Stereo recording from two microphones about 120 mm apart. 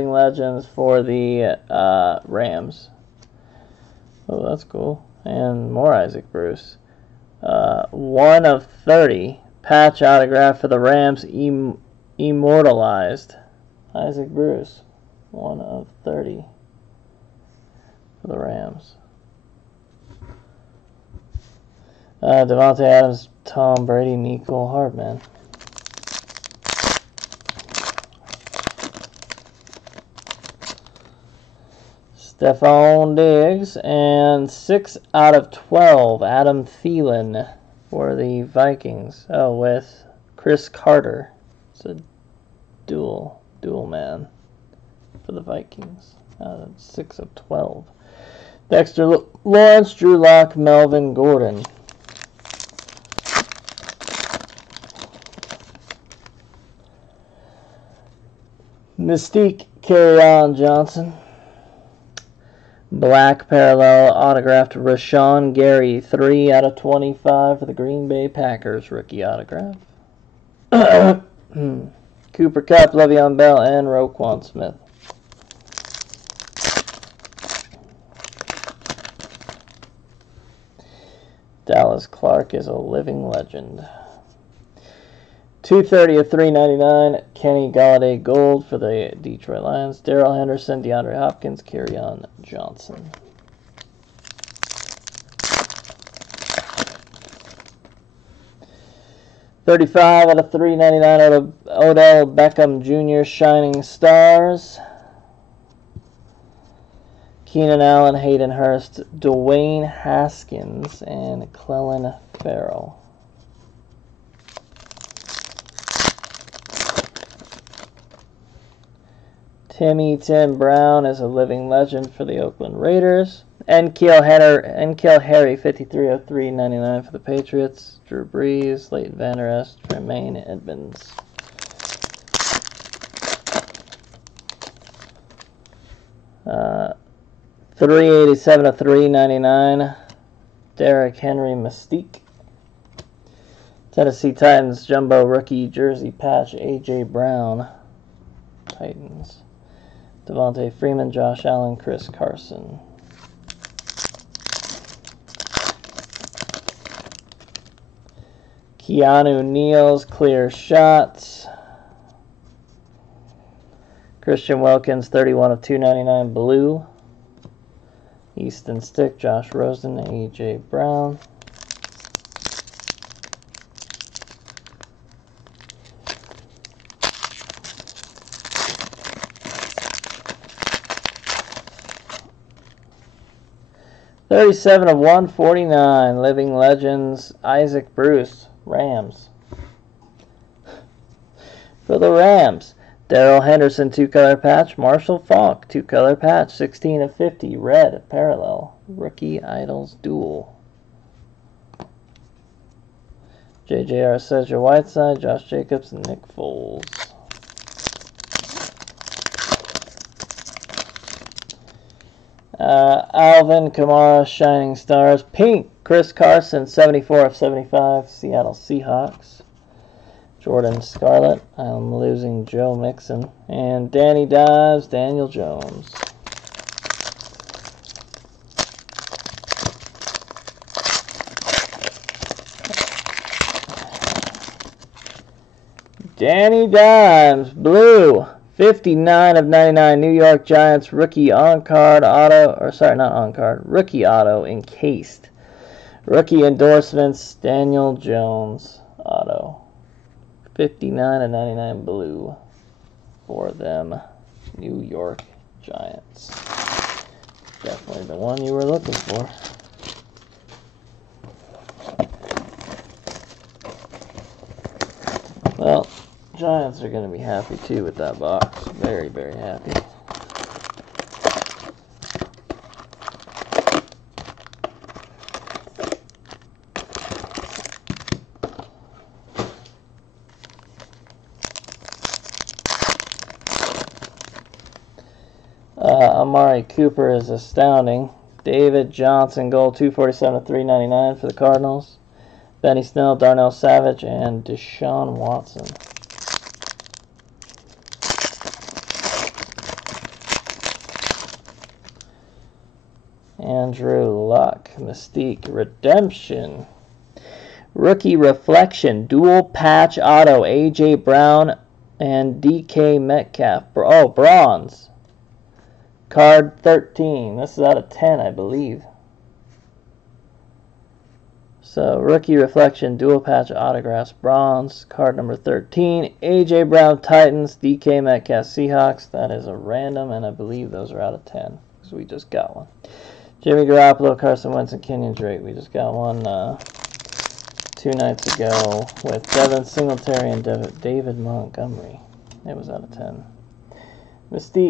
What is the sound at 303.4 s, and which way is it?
Speech, centre (ahead or behind).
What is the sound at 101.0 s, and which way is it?
Speech, 10° right (ahead or behind).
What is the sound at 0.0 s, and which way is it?
Speech, 25° right (ahead or behind).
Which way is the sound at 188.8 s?
65° right (ahead or behind).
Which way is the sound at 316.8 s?
60° right (ahead or behind).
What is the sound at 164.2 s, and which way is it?
Speech, centre (ahead or behind).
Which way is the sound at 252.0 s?
20° right (ahead or behind).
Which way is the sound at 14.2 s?
70° right (ahead or behind).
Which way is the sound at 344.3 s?
25° right (ahead or behind).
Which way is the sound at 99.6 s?
5° right (ahead or behind).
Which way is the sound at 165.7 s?
65° right (ahead or behind).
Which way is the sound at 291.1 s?
Centre (ahead or behind).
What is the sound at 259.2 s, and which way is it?
Crumpling, 35° left (ahead or behind).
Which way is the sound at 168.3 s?
Centre (ahead or behind).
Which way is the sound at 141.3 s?
60° right (ahead or behind).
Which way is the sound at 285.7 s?
Centre (ahead or behind).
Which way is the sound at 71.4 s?
Centre (ahead or behind).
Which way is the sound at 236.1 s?
Centre (ahead or behind).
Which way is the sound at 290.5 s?
70° right (ahead or behind).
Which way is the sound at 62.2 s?
Centre (ahead or behind).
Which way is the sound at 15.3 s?
80° right.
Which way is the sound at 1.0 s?
Centre (ahead or behind).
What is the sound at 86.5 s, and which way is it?
Speech, 65° right (ahead or behind).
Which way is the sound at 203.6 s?
Centre (ahead or behind).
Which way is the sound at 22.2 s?
5° right (ahead or behind).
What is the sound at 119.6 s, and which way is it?
Speech, centre (ahead or behind).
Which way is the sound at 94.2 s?
5° left (ahead or behind).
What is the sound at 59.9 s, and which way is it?
Speech, 10° right (ahead or behind).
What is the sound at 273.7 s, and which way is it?
Crushing, 10° left (ahead or behind).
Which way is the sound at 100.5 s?
65° right (ahead or behind).